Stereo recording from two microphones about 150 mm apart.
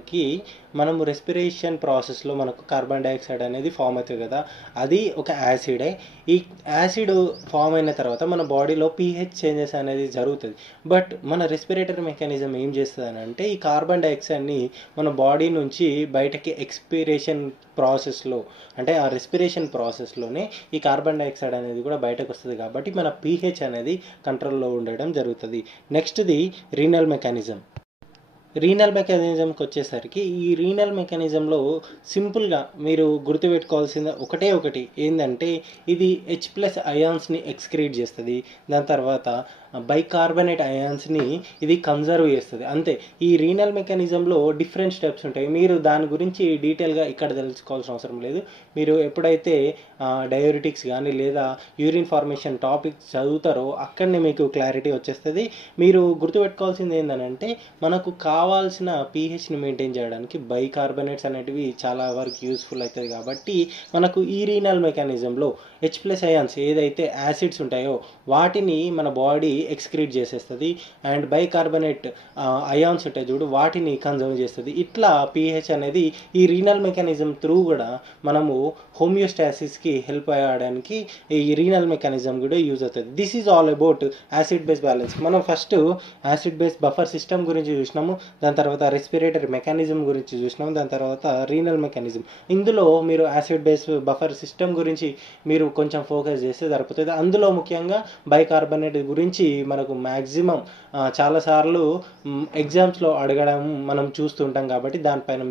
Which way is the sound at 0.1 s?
35° right (ahead or behind).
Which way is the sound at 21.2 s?
35° right (ahead or behind).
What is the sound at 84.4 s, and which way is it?
Speech, 40° right (ahead or behind).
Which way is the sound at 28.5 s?
40° right (ahead or behind).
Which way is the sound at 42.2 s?
40° right (ahead or behind).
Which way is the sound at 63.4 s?
40° right (ahead or behind).